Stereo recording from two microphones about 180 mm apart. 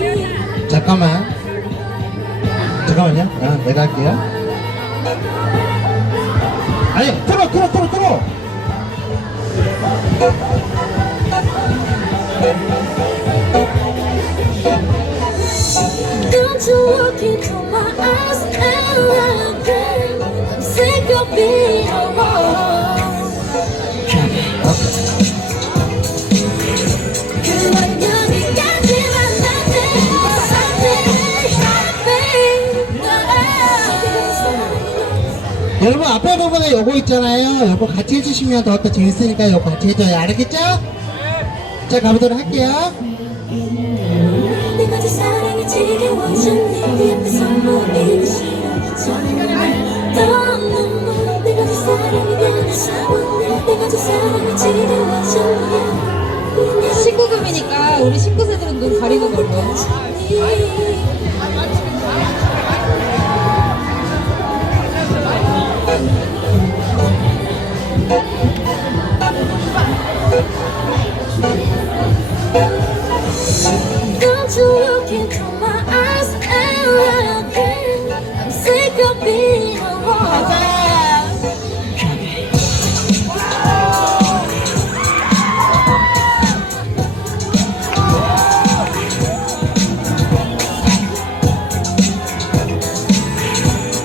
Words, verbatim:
잠깐만 잠깐만요. 아, 내가 할게요. 아니 틀어 틀어 틀어 틀어. Don't you look into my eyes and love me. I'm sick of being alone. 그만 여기까지만 나한테 여러분 앞에 부분에 요거 있잖아요. 요거 같이 해주시면 더, 더 재밌으니까 요거 같이 해줘요. 알겠죠? 자 가보도록 할게요. 십구 금이니까 우리 십구 세들은 눈 가리는 걸로. Don't you look into my eyes and love me. I'm sick of being alone.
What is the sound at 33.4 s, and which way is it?
Music, 30° left (ahead or behind).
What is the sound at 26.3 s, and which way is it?
Music, 30° left (ahead or behind).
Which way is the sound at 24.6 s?
30° left (ahead or behind).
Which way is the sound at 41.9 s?
30° left (ahead or behind).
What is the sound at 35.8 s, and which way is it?
A man's voice, 30° left (ahead or behind).